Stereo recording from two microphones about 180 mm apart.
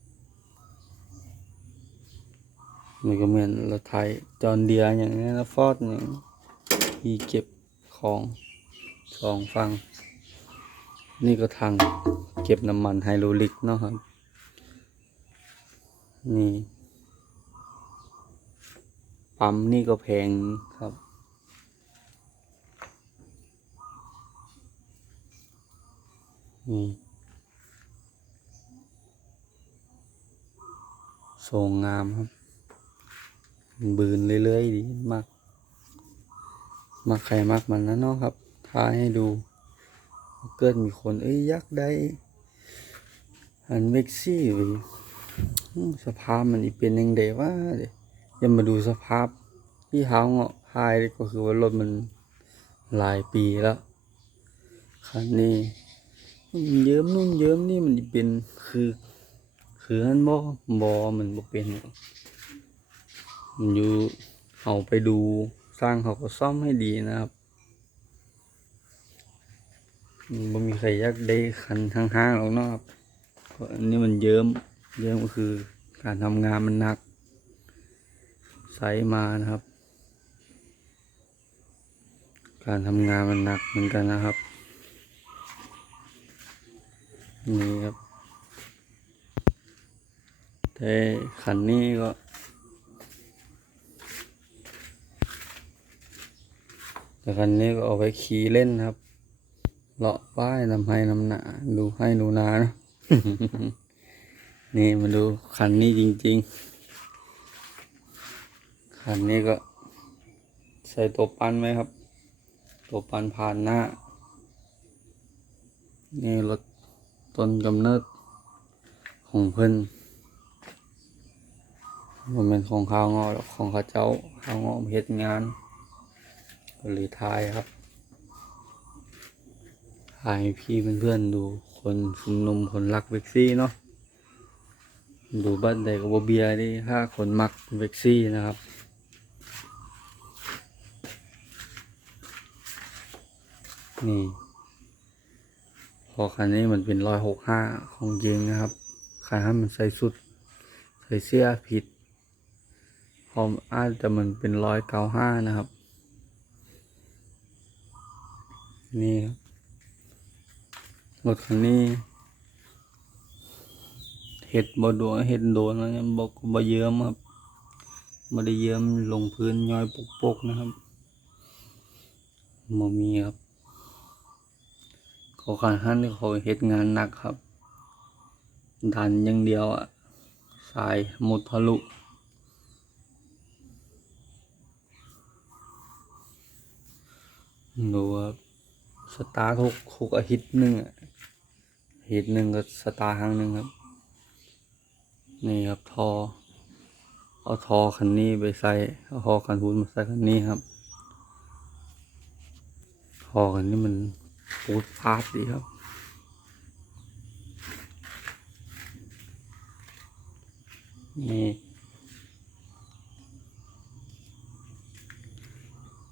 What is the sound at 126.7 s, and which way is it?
Speech, 15° right (ahead or behind).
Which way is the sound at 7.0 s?
5° right (ahead or behind).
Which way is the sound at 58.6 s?
10° left (ahead or behind).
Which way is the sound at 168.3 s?
5° right (ahead or behind).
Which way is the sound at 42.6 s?
25° right (ahead or behind).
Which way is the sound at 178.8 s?
Centre (ahead or behind).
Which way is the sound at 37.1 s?
25° right (ahead or behind).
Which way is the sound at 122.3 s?
30° right (ahead or behind).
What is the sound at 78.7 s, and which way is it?
Speech, 10° left (ahead or behind).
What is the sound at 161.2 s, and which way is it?
Speech, 10° right (ahead or behind).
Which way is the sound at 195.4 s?
10° right (ahead or behind).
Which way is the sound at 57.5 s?
25° right (ahead or behind).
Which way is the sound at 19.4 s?
10° right (ahead or behind).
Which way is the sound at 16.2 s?
15° right (ahead or behind).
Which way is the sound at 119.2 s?
20° right (ahead or behind).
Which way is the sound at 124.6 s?
15° right (ahead or behind).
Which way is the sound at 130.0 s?
Centre (ahead or behind).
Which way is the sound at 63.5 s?
35° left (ahead or behind).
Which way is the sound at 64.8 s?
20° left (ahead or behind).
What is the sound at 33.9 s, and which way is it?
Speech, 20° right (ahead or behind).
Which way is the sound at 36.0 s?
30° right (ahead or behind).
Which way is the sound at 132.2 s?
5° left (ahead or behind).